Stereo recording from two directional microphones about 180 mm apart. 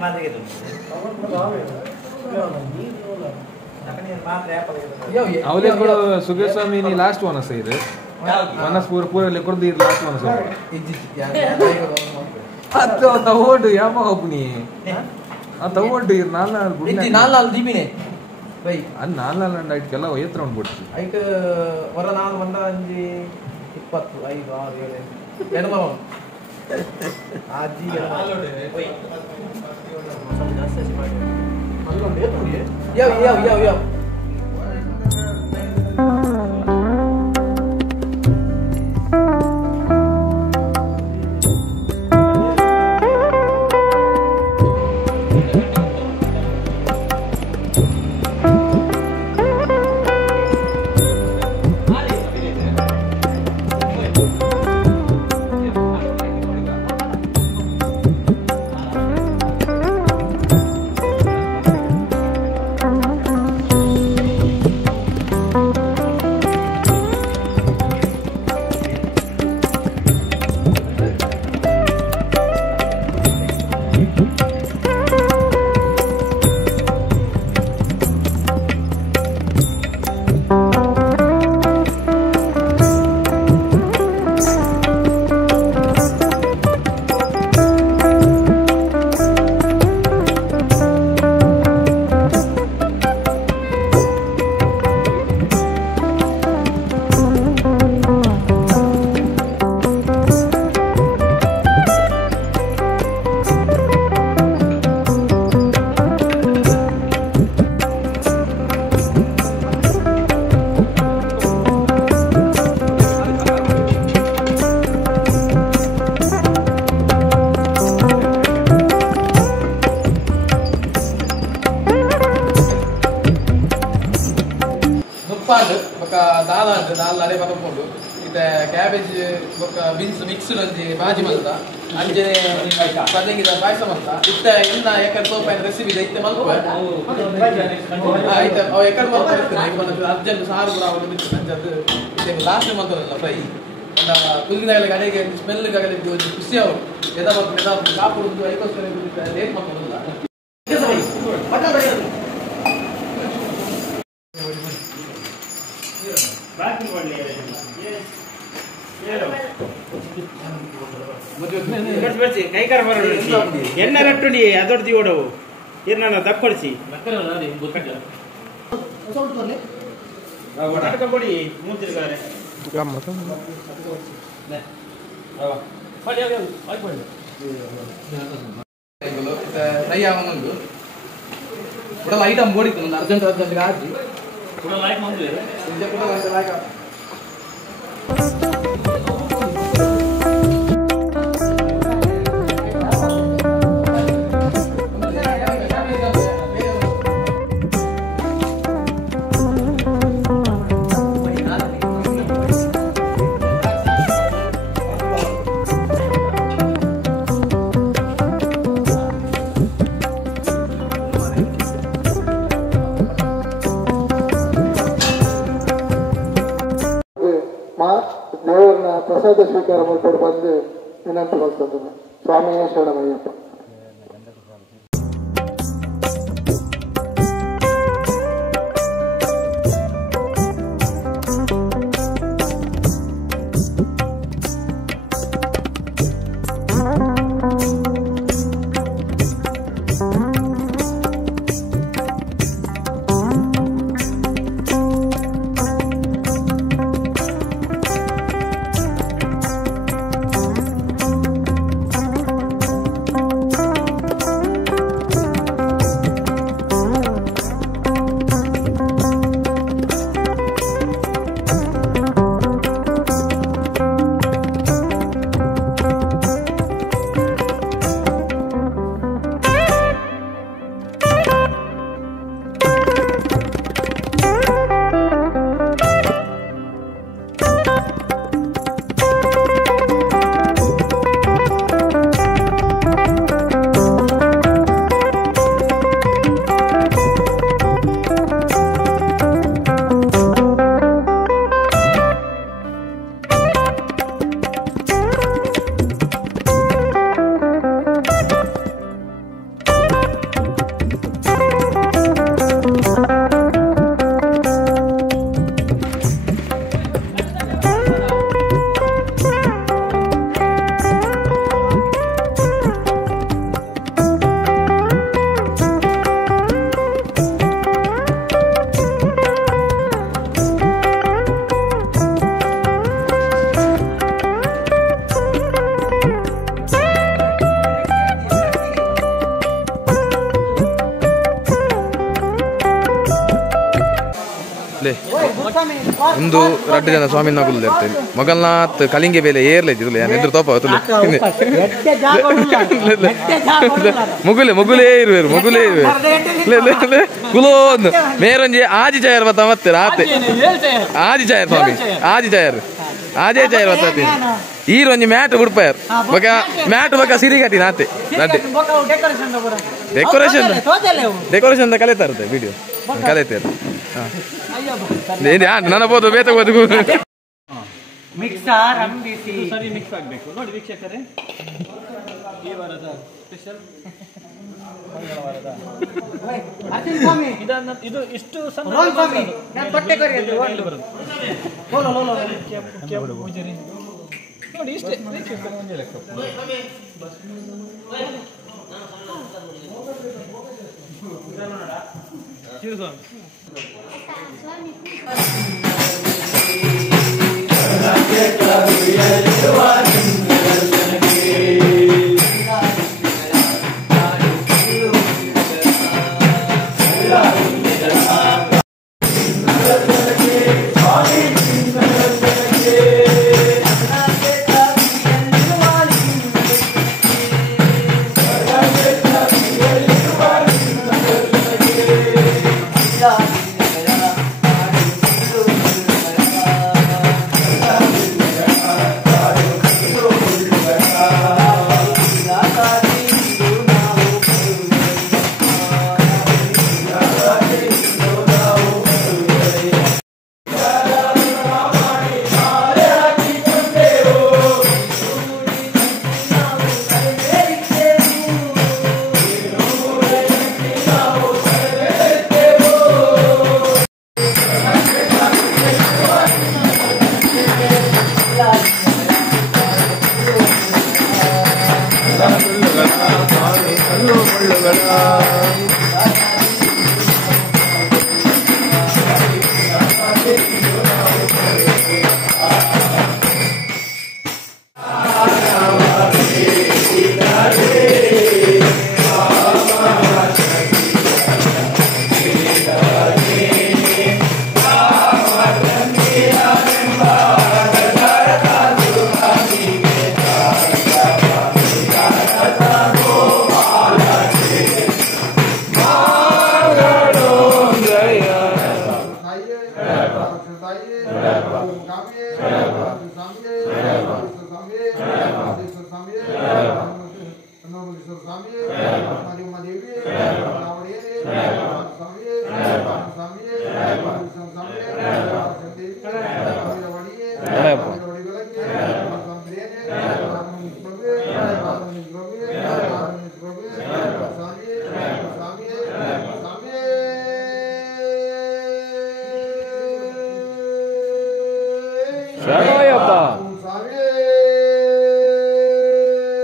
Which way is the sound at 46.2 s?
Centre (ahead or behind).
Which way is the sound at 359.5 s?
Centre (ahead or behind).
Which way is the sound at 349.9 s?
5° left (ahead or behind).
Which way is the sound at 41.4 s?
Centre (ahead or behind).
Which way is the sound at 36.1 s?
Centre (ahead or behind).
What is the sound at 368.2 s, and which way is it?
A man's voice, 10° right (ahead or behind).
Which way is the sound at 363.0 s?
Centre (ahead or behind).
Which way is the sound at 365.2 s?
5° right (ahead or behind).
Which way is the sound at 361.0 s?
5° left (ahead or behind).